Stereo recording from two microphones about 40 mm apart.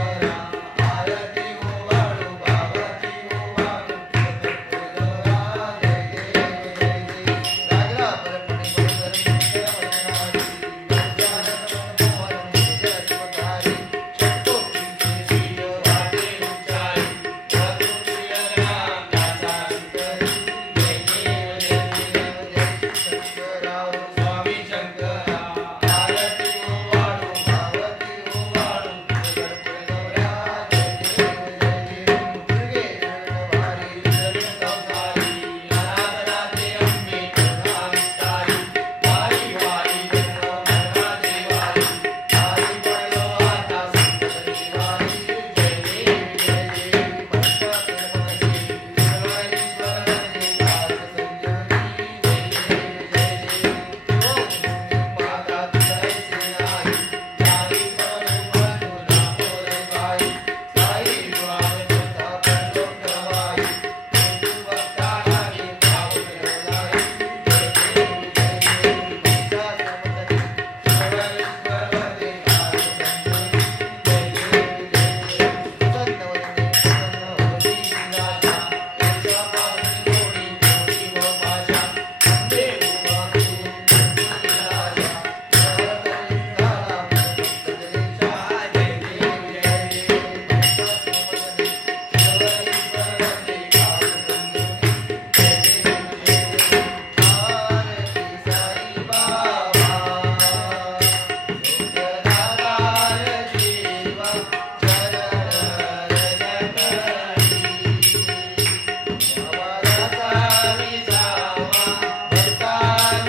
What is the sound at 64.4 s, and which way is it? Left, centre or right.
Music, right.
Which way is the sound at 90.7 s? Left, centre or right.
Right.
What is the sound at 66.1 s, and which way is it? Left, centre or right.
Music, right.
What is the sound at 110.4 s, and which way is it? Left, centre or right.
Music, right.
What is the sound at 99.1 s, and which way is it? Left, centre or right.
Music, right.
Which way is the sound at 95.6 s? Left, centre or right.
Right.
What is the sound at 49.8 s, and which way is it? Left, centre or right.
Music, right.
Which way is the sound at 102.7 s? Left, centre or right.
Right.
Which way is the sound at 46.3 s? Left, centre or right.
Right.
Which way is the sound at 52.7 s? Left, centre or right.
Right.